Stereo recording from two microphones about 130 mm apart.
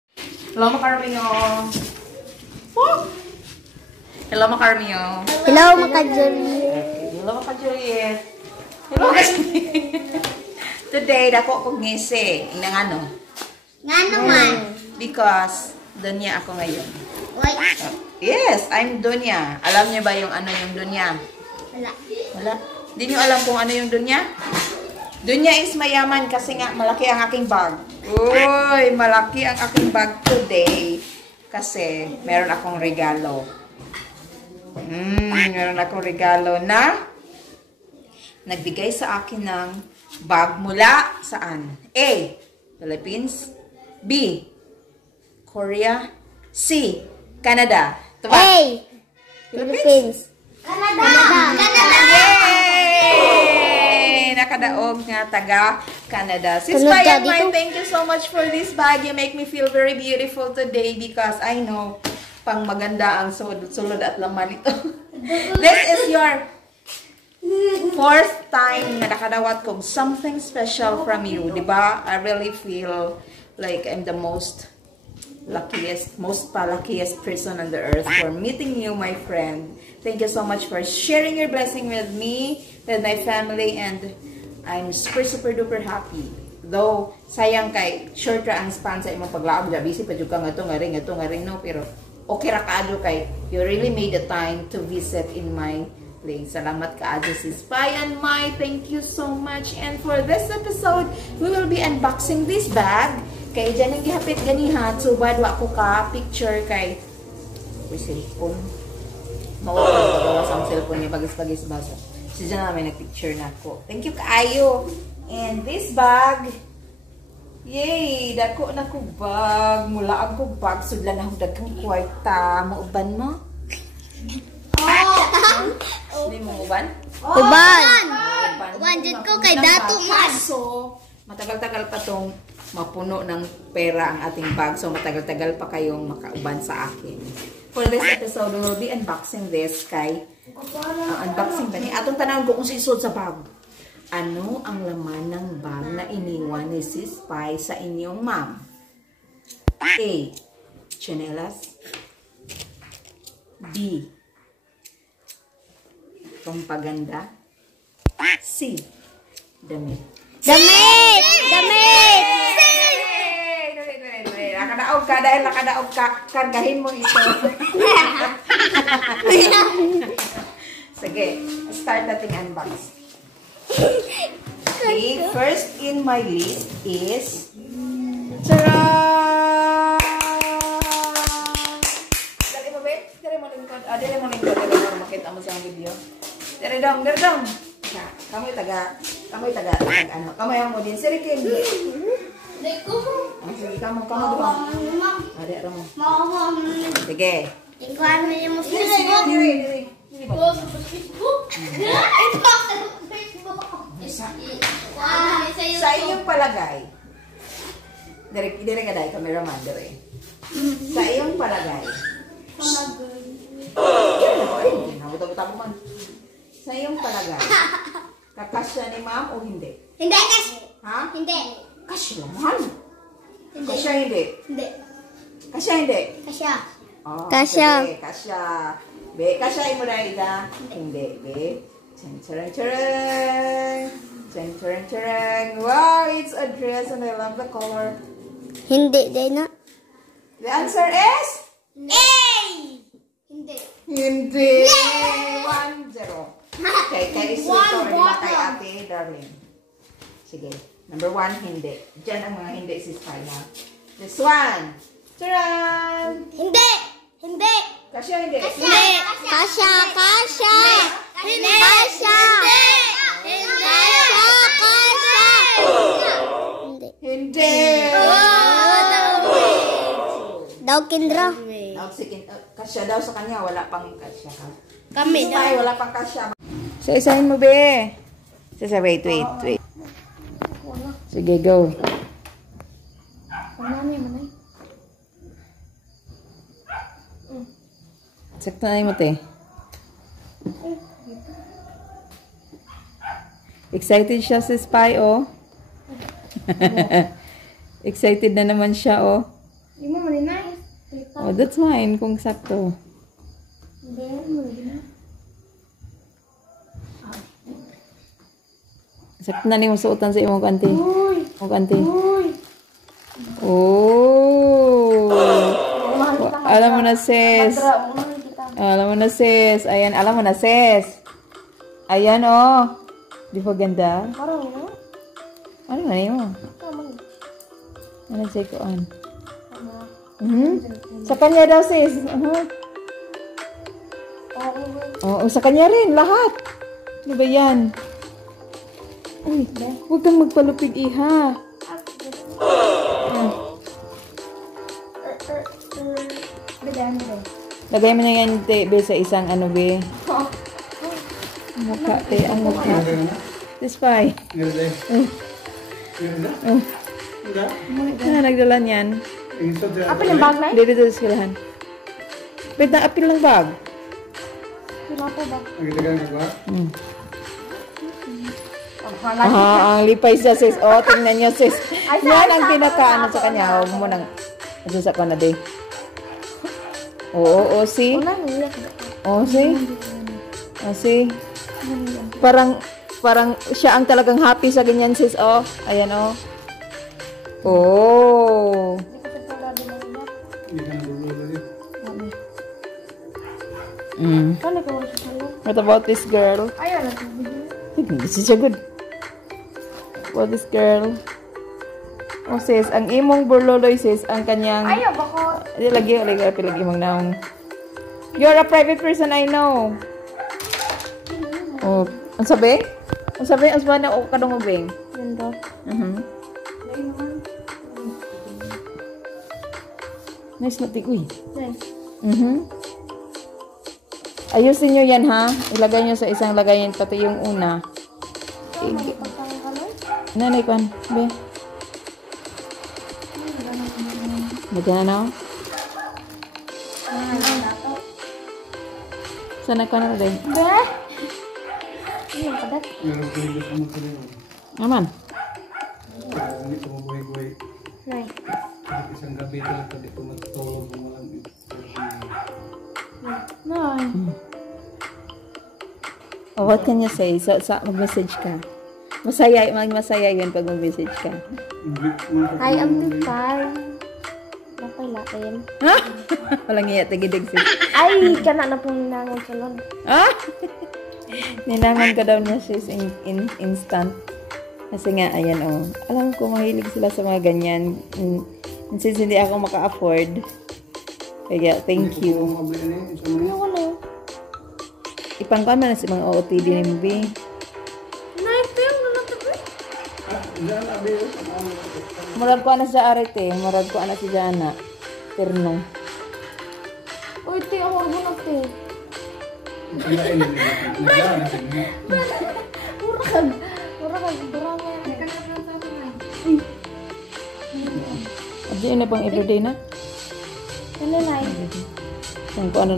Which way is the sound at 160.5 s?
10° left (ahead or behind).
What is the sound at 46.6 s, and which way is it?
A woman's voice, 5° left (ahead or behind).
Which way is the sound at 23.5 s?
Centre (ahead or behind).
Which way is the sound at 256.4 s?
60° right (ahead or behind).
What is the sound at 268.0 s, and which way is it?
Child singing, 85° right.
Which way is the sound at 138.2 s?
15° left (ahead or behind).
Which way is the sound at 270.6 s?
20° left (ahead or behind).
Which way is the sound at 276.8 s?
35° left (ahead or behind).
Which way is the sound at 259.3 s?
25° left (ahead or behind).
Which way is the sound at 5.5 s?
20° right (ahead or behind).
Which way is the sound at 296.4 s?
50° left (ahead or behind).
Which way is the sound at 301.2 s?
45° left (ahead or behind).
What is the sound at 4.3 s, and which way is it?
Speech, 5° right (ahead or behind).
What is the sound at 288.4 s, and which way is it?
A woman's voice, 40° left (ahead or behind).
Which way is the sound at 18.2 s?
10° right (ahead or behind).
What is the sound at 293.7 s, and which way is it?
Speech, 50° left (ahead or behind).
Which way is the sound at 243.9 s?
25° left (ahead or behind).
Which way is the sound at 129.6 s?
85° right.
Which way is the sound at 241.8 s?
45° right (ahead or behind).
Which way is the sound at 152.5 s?
85° right.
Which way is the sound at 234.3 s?
20° left (ahead or behind).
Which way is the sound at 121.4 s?
5° right (ahead or behind).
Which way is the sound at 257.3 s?
55° right (ahead or behind).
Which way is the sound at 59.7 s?
5° left (ahead or behind).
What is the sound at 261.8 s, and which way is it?
A woman's voice, 20° left (ahead or behind).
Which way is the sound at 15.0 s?
5° left (ahead or behind).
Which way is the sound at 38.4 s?
5° left (ahead or behind).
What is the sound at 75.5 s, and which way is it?
A woman's voice, 10° left (ahead or behind).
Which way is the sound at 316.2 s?
40° left (ahead or behind).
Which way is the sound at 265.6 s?
Centre (ahead or behind).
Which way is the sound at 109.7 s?
Centre (ahead or behind).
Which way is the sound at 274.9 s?
70° right (ahead or behind).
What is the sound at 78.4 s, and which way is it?
A woman's voice, 10° left (ahead or behind).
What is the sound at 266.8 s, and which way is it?
Child singing, 30° left (ahead or behind).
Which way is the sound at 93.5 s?
5° left (ahead or behind).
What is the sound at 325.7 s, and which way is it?
Speech, 25° left (ahead or behind).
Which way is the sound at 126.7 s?
5° left (ahead or behind).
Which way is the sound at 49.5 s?
10° left (ahead or behind).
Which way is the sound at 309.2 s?
40° left (ahead or behind).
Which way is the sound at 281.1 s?
30° left (ahead or behind).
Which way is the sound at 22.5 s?
Centre (ahead or behind).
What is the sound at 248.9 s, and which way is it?
A woman's voice, 30° left (ahead or behind).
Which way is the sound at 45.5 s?
10° left (ahead or behind).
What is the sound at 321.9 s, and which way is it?
Speech, 25° left (ahead or behind).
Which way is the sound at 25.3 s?
Centre (ahead or behind).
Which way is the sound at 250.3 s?
35° left (ahead or behind).